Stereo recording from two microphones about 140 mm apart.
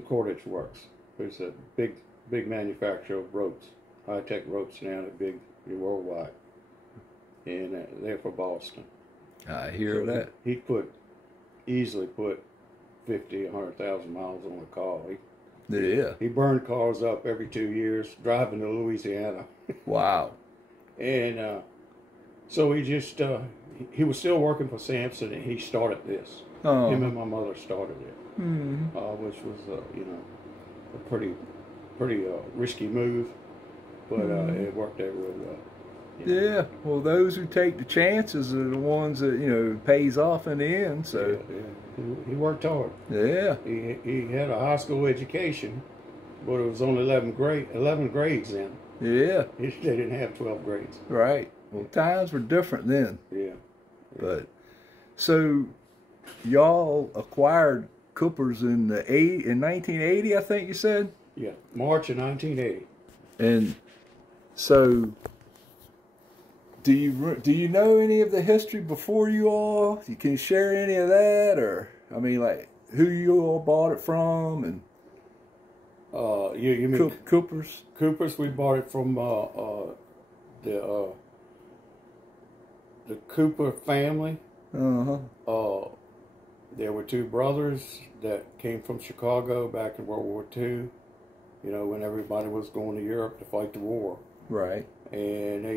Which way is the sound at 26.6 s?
20° right (ahead or behind).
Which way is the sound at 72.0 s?
20° right (ahead or behind).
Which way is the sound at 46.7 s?
15° right (ahead or behind).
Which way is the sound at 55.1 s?
20° right (ahead or behind).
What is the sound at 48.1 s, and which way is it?
Speech, 15° right (ahead or behind).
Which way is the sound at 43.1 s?
15° right (ahead or behind).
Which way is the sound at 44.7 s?
15° right (ahead or behind).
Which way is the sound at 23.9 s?
15° right (ahead or behind).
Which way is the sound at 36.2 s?
20° right (ahead or behind).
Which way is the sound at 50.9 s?
20° right (ahead or behind).